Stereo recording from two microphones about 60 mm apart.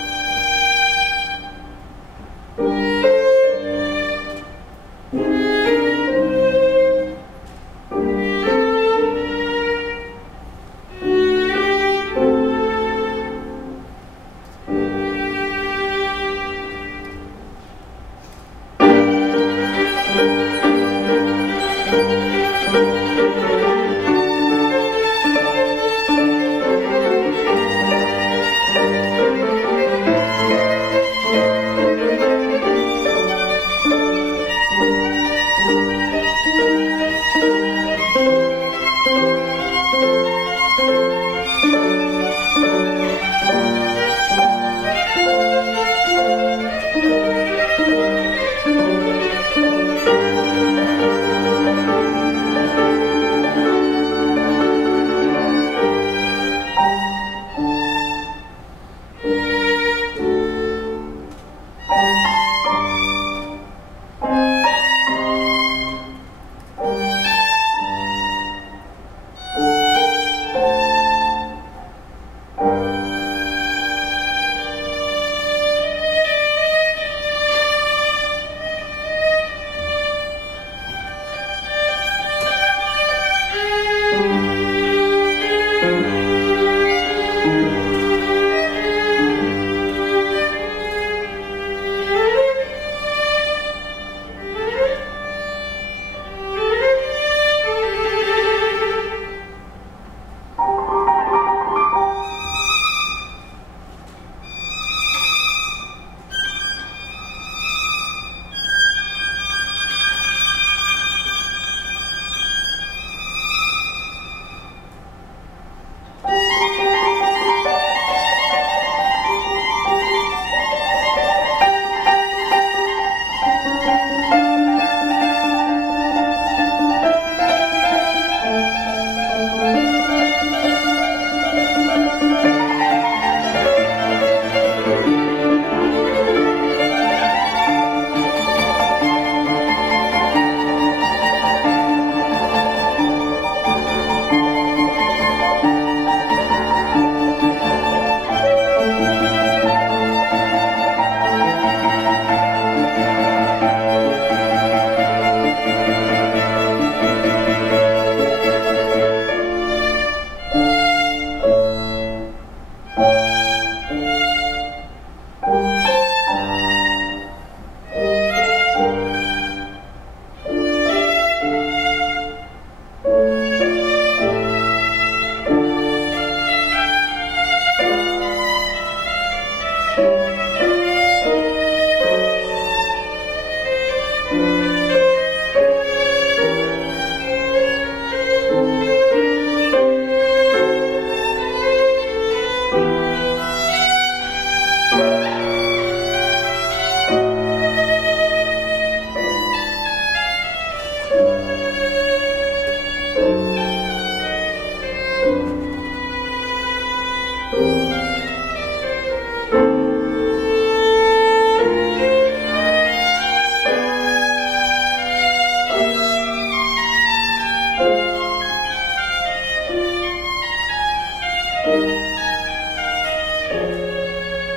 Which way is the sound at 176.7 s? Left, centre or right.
Left.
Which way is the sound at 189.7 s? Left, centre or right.
Left.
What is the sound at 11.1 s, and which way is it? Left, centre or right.
Violin, left.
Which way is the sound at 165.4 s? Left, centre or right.
Left.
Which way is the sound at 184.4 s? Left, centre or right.
Left.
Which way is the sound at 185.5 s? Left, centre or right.
Left.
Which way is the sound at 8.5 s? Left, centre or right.
Left.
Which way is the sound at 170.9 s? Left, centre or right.
Left.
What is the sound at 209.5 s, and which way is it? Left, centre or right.
Music, left.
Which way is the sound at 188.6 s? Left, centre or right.
Left.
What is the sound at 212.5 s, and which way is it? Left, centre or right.
Violin, left.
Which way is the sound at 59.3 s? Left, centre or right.
Left.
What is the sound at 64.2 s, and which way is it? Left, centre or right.
Music, left.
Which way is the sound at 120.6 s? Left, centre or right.
Left.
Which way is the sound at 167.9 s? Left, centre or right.
Left.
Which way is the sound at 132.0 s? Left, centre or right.
Left.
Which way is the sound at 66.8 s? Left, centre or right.
Left.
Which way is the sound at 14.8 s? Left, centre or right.
Left.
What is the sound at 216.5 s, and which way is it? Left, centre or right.
Music, left.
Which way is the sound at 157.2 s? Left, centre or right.
Left.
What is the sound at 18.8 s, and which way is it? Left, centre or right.
Music, left.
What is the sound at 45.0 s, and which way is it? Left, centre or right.
Violin, left.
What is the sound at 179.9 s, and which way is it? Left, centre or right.
Music, left.